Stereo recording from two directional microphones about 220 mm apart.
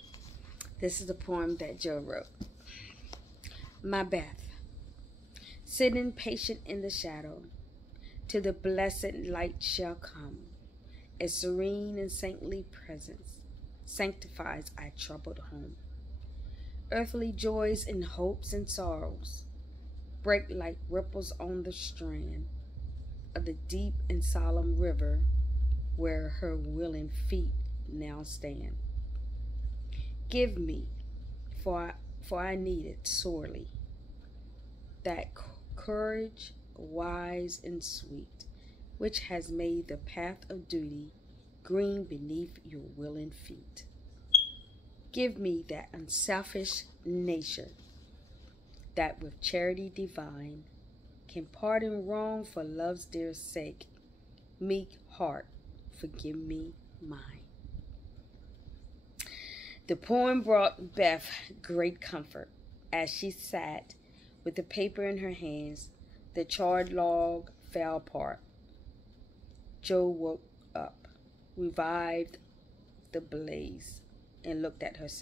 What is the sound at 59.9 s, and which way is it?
Speech, 5° right (ahead or behind).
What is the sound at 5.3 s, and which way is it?
A woman's voice, 5° right (ahead or behind).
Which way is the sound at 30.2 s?
Centre (ahead or behind).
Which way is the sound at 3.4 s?
Centre (ahead or behind).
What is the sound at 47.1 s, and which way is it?
Speech, 10° left (ahead or behind).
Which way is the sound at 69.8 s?
5° right (ahead or behind).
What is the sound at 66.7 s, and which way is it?
Speech, 10° left (ahead or behind).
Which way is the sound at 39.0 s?
Centre (ahead or behind).